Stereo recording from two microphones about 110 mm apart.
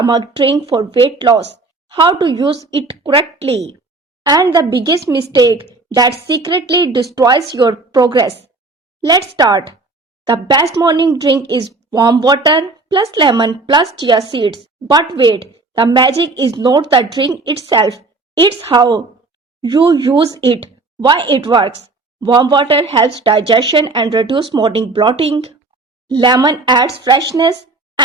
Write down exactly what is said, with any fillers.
mug drink for weight loss, how to use it correctly, and the biggest mistake that secretly destroys your progress. Let's start. The best morning drink is warm water plus lemon plus chia seeds. But wait, the magic is not the drink itself, it's how you use it, why it works. Warm water helps digestion and reduce morning bloating. Lemon adds freshness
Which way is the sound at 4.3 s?
35° right (ahead or behind).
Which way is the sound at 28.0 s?
45° right (ahead or behind).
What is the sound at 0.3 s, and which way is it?
Speech, 60° right (ahead or behind).